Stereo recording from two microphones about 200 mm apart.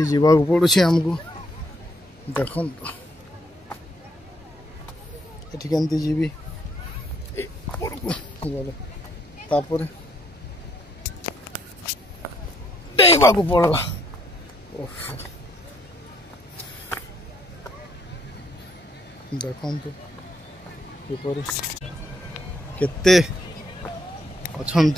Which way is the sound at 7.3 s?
10° left (ahead or behind).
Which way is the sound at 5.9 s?
15° left (ahead or behind).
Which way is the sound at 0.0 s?
20° left (ahead or behind).